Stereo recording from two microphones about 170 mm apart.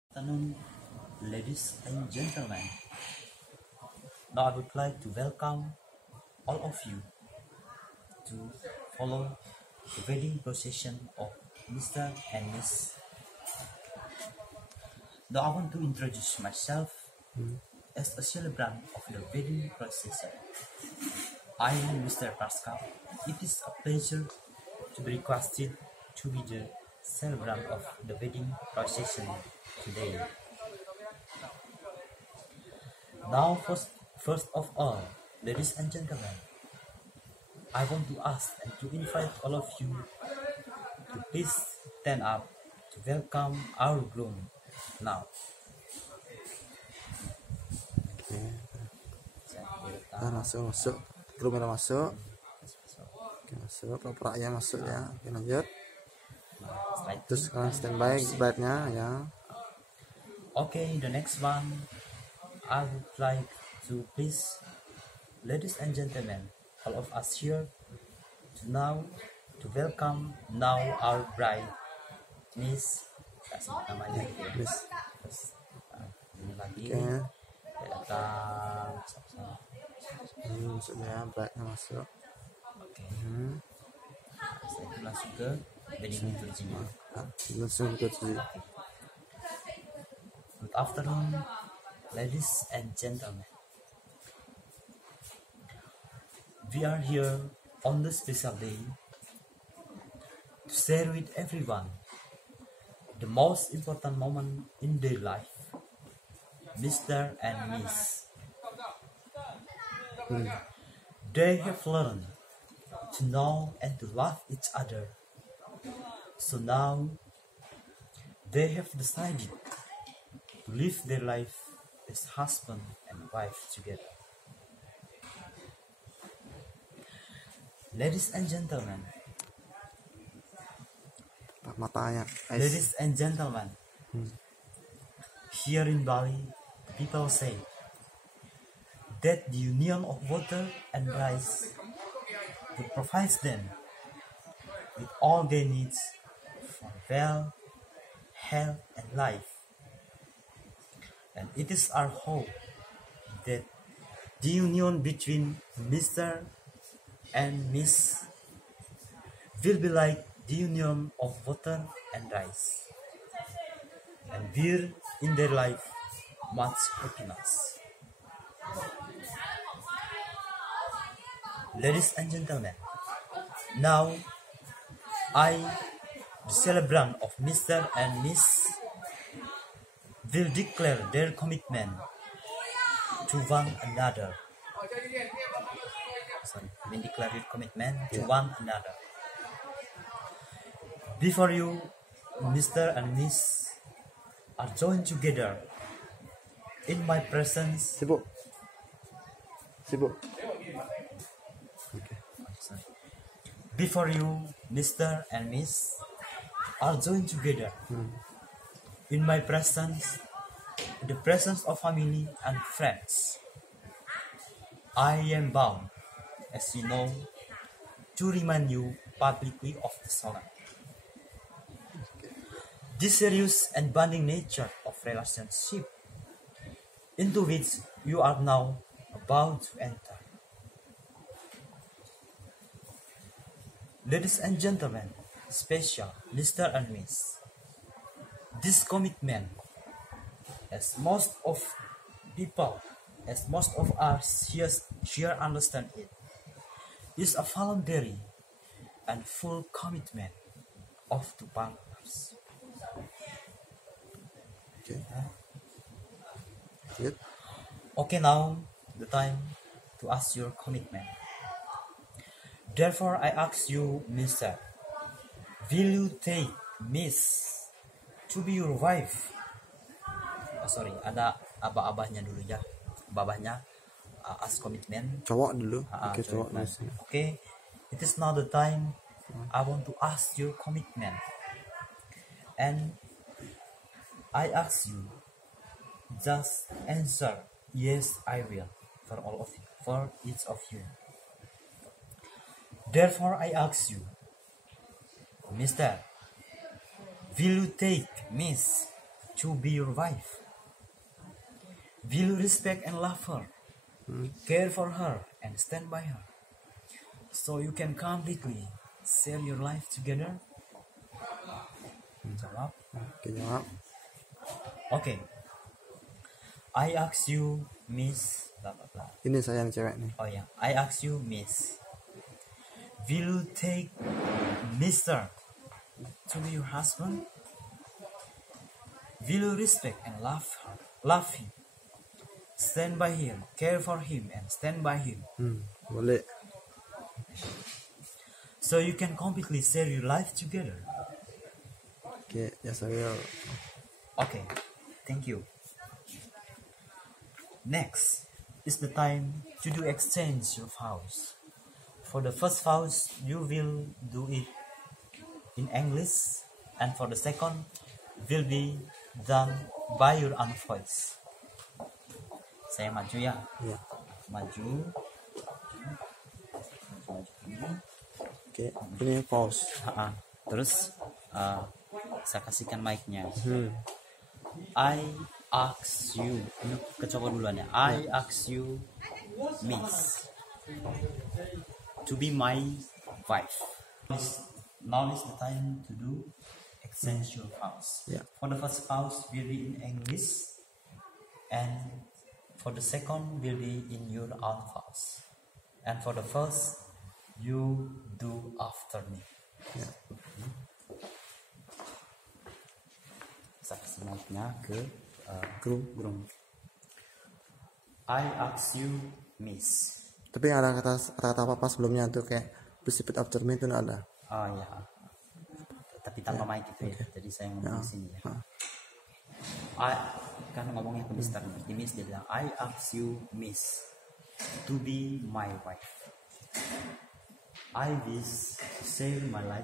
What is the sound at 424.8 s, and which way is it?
A man's voice, 10° right (ahead or behind).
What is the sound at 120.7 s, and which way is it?
Speech, centre (ahead or behind).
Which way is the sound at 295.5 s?
Centre (ahead or behind).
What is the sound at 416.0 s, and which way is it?
A man's voice, 15° right (ahead or behind).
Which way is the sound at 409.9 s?
20° right (ahead or behind).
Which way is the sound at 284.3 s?
10° right (ahead or behind).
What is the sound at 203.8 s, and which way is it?
A woman's voice, centre (ahead or behind).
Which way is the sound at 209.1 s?
Centre (ahead or behind).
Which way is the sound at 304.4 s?
Centre (ahead or behind).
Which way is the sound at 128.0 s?
Centre (ahead or behind).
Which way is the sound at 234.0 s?
5° left (ahead or behind).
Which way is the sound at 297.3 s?
Centre (ahead or behind).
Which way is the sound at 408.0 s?
15° right (ahead or behind).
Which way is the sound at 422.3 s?
10° right (ahead or behind).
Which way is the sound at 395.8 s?
Centre (ahead or behind).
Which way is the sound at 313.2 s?
10° left (ahead or behind).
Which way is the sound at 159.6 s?
Centre (ahead or behind).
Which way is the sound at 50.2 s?
10° right (ahead or behind).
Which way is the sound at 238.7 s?
Centre (ahead or behind).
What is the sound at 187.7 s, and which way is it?
Speech, centre (ahead or behind).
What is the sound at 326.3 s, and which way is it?
Speech, centre (ahead or behind).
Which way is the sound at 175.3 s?
Centre (ahead or behind).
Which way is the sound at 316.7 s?
Centre (ahead or behind).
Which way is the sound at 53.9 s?
15° right (ahead or behind).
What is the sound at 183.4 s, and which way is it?
Speech, centre (ahead or behind).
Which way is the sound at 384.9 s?
Centre (ahead or behind).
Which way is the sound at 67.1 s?
Centre (ahead or behind).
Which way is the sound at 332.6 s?
Centre (ahead or behind).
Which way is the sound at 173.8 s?
Centre (ahead or behind).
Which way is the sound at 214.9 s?
Centre (ahead or behind).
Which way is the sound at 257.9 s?
Centre (ahead or behind).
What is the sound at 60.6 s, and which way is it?
Speech, centre (ahead or behind).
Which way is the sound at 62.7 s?
Centre (ahead or behind).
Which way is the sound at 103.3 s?
Centre (ahead or behind).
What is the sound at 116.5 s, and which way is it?
Speech, 5° left (ahead or behind).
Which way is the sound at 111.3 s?
Centre (ahead or behind).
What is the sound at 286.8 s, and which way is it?
Speech, 10° right (ahead or behind).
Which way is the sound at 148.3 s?
Centre (ahead or behind).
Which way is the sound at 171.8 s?
Centre (ahead or behind).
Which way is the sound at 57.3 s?
5° right (ahead or behind).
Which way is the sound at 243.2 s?
5° right (ahead or behind).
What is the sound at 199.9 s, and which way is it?
Speech, 5° right (ahead or behind).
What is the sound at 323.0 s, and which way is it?
Speech, centre (ahead or behind).